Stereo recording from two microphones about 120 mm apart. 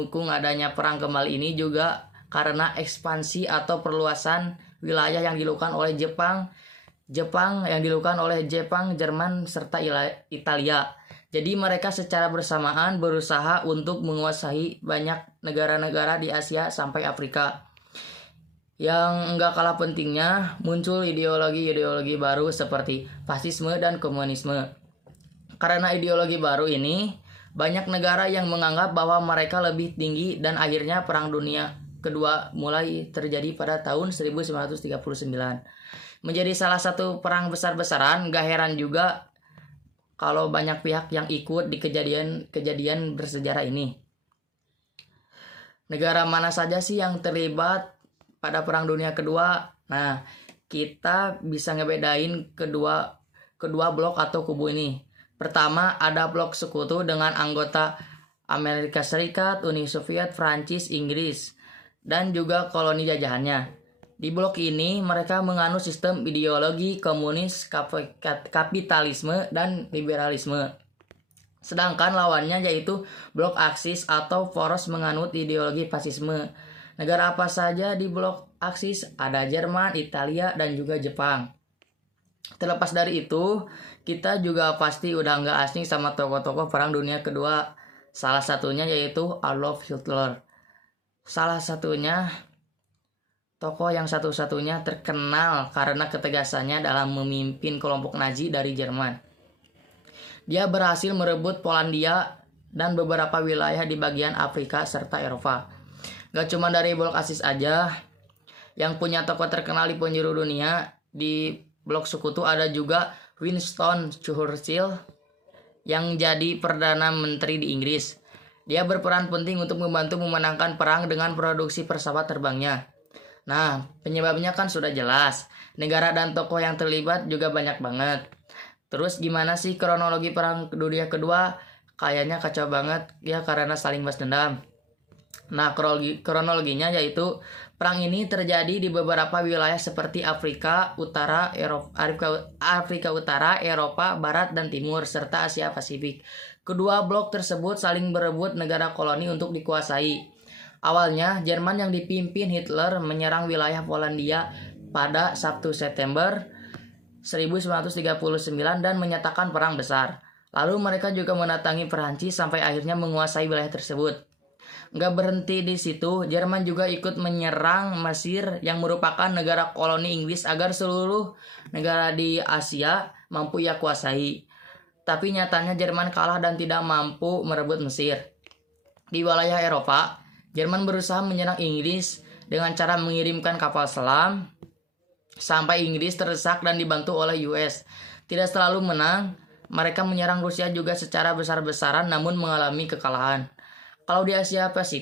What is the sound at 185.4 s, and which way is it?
Speech, 25° left (ahead or behind).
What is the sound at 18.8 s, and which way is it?
Speech, 30° left (ahead or behind).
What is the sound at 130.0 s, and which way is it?
Speech, 25° left (ahead or behind).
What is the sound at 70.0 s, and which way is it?
Speech, 25° left (ahead or behind).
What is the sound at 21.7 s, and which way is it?
A man's voice, 30° left (ahead or behind).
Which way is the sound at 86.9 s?
35° left (ahead or behind).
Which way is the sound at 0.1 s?
25° left (ahead or behind).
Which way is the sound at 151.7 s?
25° left (ahead or behind).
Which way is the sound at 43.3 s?
25° left (ahead or behind).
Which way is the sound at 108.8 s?
25° left (ahead or behind).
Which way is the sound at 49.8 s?
35° left (ahead or behind).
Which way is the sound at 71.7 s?
25° left (ahead or behind).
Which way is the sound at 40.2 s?
25° left (ahead or behind).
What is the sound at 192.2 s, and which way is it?
Speech, 35° left (ahead or behind).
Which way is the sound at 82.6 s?
25° left (ahead or behind).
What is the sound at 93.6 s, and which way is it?
Speech, 25° left (ahead or behind).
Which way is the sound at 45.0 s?
20° left (ahead or behind).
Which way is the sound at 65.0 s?
25° left (ahead or behind).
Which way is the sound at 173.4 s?
30° left (ahead or behind).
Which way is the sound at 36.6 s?
20° left (ahead or behind).